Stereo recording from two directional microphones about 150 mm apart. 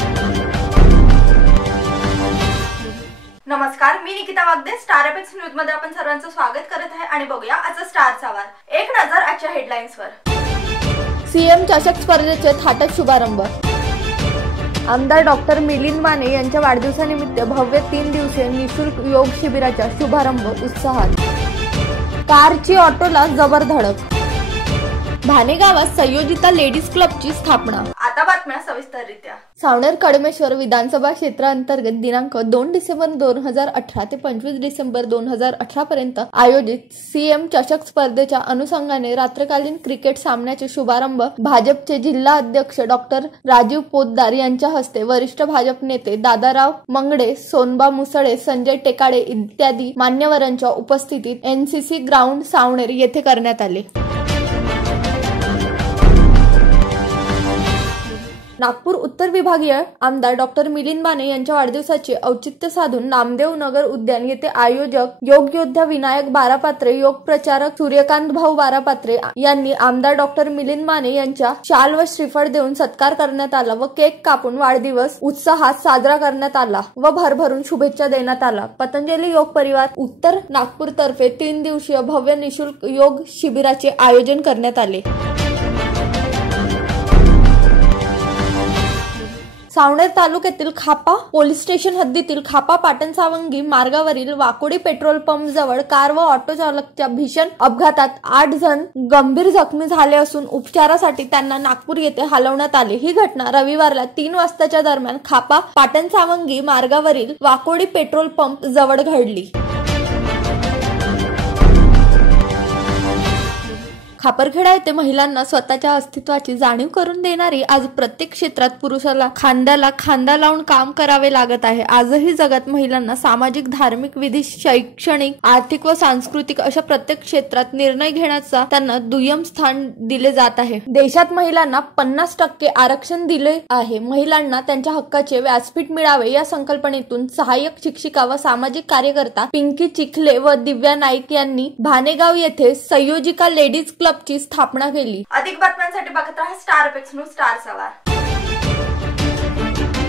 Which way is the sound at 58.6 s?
25° right (ahead or behind).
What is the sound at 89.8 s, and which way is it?
A woman's voice, 25° right (ahead or behind).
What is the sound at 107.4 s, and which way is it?
A woman's voice, 35° right (ahead or behind).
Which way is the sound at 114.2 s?
40° right (ahead or behind).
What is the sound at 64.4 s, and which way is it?
A woman's voice, 20° right (ahead or behind).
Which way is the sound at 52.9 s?
45° right (ahead or behind).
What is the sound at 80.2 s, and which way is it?
A woman's voice, 35° right (ahead or behind).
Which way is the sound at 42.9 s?
25° right (ahead or behind).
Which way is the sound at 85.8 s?
Centre (ahead or behind).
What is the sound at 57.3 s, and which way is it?
Music, centre (ahead or behind).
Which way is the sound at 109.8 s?
Centre (ahead or behind).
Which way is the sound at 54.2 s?
Centre (ahead or behind).